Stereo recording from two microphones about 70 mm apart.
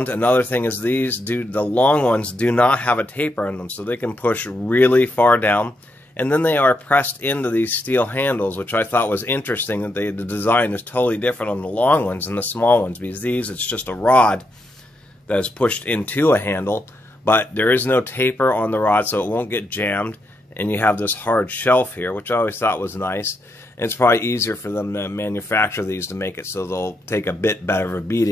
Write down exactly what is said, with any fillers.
Another thing is these do the long ones do not have a taper in them, so they can push really far down, and then they are pressed into these steel handles, which I thought was interesting that they, the design is totally different on the long ones than the small ones, because these it's just a rod that is pushed into a handle, but there is no taper on the rod, so it won't get jammed, and you have this hard shelf here, which I always thought was nice. And it's probably easier for them to manufacture these to make it so they'll take a bit better of a beating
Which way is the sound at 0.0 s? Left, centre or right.
Left.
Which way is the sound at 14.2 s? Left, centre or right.
Centre.